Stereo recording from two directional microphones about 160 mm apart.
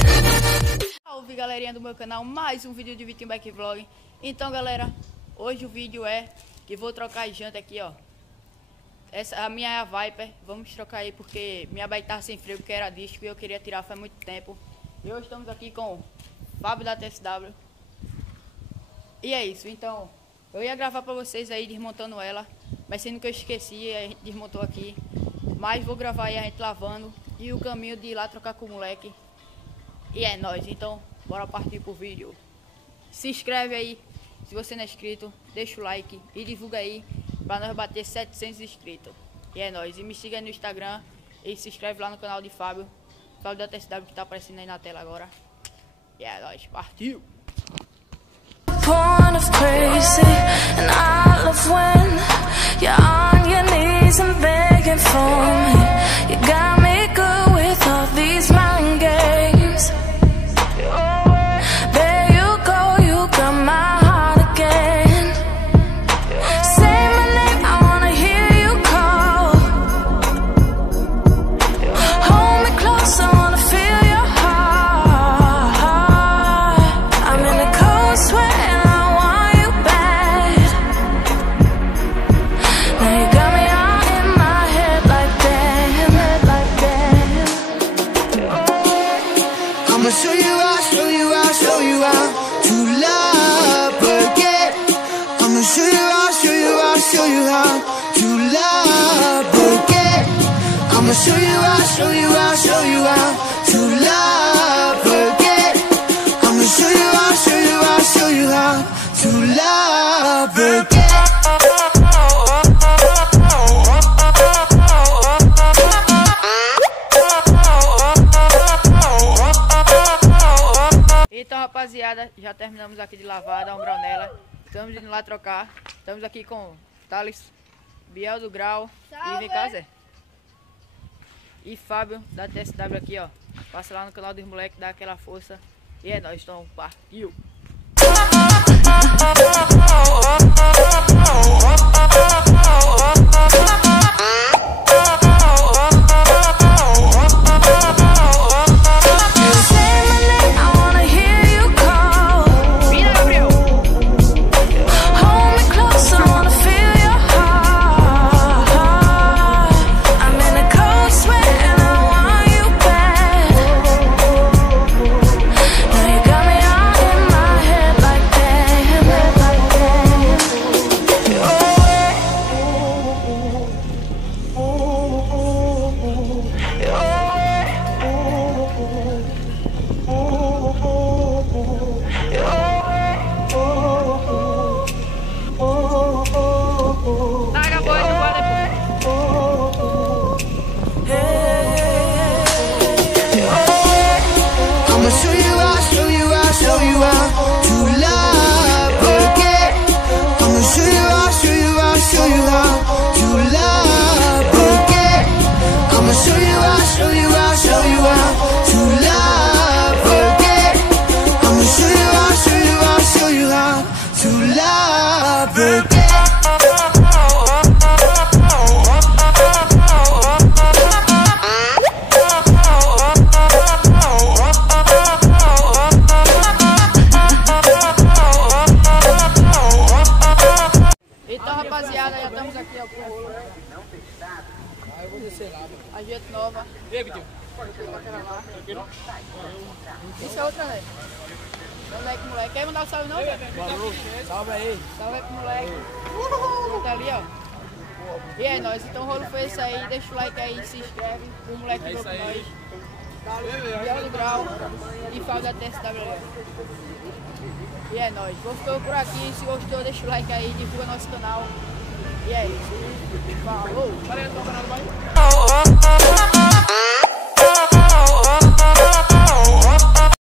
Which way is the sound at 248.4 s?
25° right (ahead or behind).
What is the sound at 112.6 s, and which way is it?
Music, centre (ahead or behind).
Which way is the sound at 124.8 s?
20° left (ahead or behind).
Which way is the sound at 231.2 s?
20° right (ahead or behind).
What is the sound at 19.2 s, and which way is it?
A woman's voice, 10° left (ahead or behind).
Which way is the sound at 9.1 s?
5° left (ahead or behind).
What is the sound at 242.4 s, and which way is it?
Speech, 40° right (ahead or behind).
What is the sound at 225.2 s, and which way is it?
Music, centre (ahead or behind).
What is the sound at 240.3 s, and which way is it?
Speech, 25° right (ahead or behind).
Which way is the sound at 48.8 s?
Centre (ahead or behind).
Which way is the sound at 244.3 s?
30° right (ahead or behind).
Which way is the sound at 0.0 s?
Centre (ahead or behind).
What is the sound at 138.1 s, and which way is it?
Music, centre (ahead or behind).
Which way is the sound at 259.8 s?
30° right (ahead or behind).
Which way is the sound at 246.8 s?
50° right (ahead or behind).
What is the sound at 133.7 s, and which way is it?
Speech, 35° left (ahead or behind).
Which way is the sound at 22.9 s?
10° left (ahead or behind).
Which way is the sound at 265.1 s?
Centre (ahead or behind).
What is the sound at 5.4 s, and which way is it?
A woman's voice, 10° left (ahead or behind).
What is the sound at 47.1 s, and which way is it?
Speech, 5° left (ahead or behind).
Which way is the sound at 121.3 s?
20° left (ahead or behind).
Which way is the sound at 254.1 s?
35° right (ahead or behind).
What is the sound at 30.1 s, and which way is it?
Speech, 10° left (ahead or behind).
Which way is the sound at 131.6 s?
25° left (ahead or behind).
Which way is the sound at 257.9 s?
30° right (ahead or behind).